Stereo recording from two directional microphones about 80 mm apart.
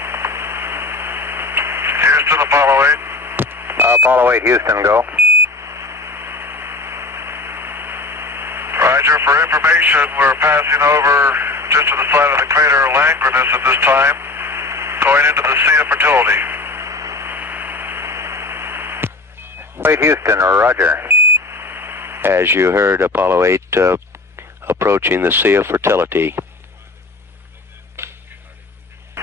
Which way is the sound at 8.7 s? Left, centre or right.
Right.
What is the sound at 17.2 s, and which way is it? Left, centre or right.
Radio, right.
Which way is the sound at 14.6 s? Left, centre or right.
Right.